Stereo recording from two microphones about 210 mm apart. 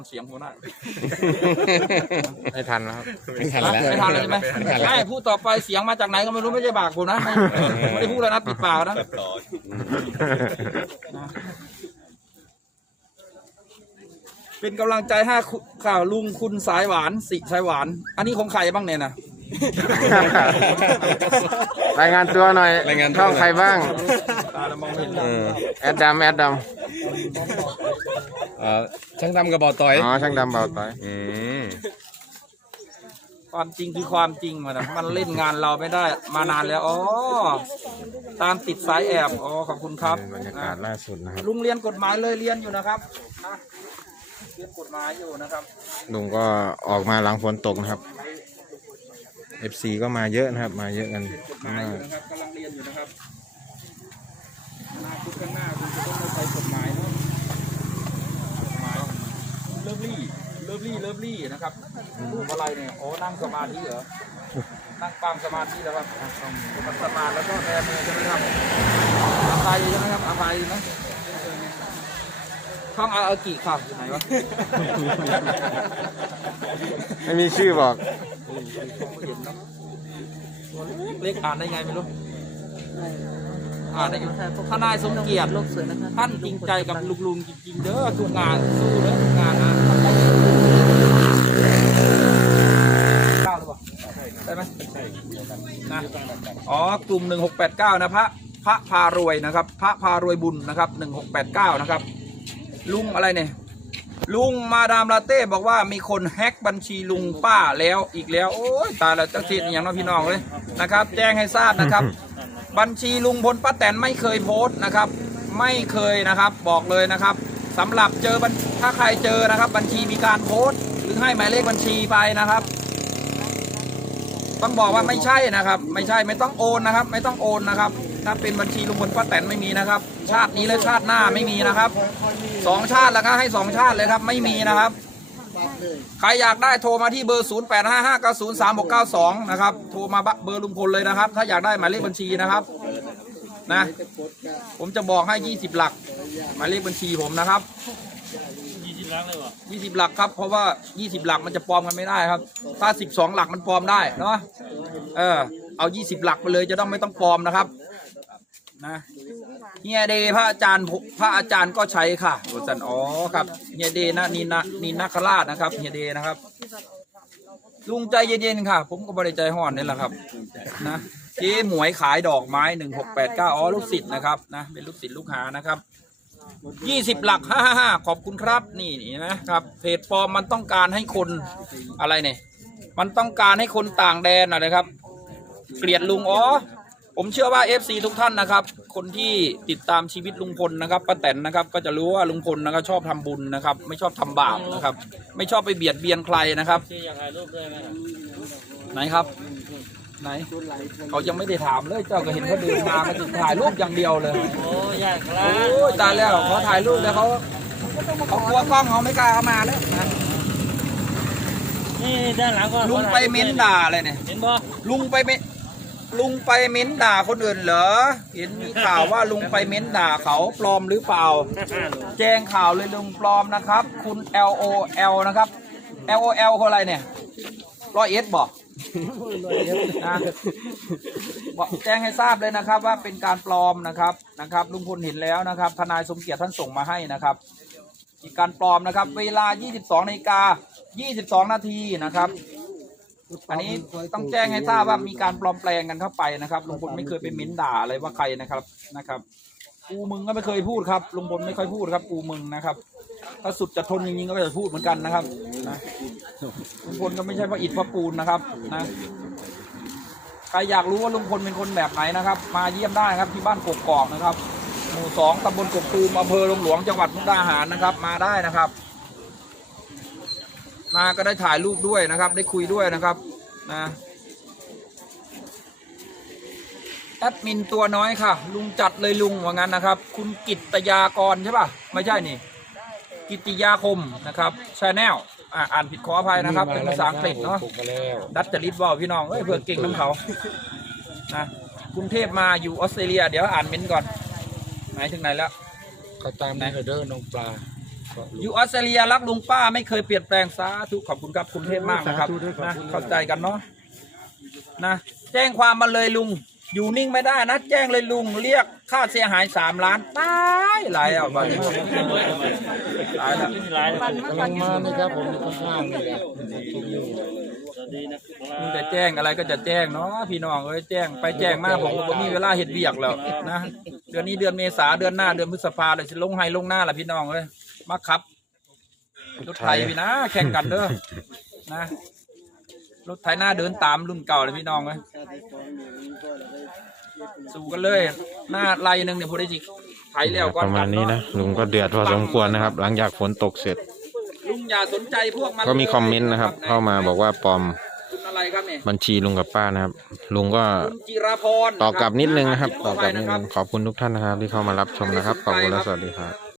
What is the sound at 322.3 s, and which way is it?
A man's voice, 10° left (ahead or behind).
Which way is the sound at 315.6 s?
30° right (ahead or behind).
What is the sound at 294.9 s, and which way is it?
Speech, 15° right (ahead or behind).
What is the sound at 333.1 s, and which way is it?
A man's voice, 10° left (ahead or behind).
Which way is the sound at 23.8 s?
15° left (ahead or behind).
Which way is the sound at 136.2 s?
Centre (ahead or behind).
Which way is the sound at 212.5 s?
30° right (ahead or behind).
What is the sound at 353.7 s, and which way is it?
Speech, 10° right (ahead or behind).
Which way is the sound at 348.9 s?
25° right (ahead or behind).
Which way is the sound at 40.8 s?
15° left (ahead or behind).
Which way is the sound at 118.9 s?
Centre (ahead or behind).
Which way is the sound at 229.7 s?
25° left (ahead or behind).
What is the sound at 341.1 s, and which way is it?
Speech, 15° right (ahead or behind).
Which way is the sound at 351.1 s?
5° left (ahead or behind).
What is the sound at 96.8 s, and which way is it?
Speech, 10° left (ahead or behind).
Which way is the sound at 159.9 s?
5° left (ahead or behind).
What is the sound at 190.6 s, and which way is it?
A man's voice, centre (ahead or behind).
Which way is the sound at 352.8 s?
15° left (ahead or behind).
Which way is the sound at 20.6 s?
50° left (ahead or behind).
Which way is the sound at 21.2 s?
20° left (ahead or behind).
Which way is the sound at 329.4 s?
5° left (ahead or behind).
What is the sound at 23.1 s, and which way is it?
Speech, 5° left (ahead or behind).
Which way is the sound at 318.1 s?
25° right (ahead or behind).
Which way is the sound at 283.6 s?
5° left (ahead or behind).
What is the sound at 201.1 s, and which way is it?
Speech, 5° right (ahead or behind).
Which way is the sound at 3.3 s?
45° left (ahead or behind).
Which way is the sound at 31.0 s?
55° left (ahead or behind).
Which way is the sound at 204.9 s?
30° right (ahead or behind).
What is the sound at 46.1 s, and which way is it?
Speech, 20° left (ahead or behind).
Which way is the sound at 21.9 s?
10° left (ahead or behind).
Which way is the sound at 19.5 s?
20° left (ahead or behind).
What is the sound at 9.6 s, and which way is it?
A man's voice, 10° left (ahead or behind).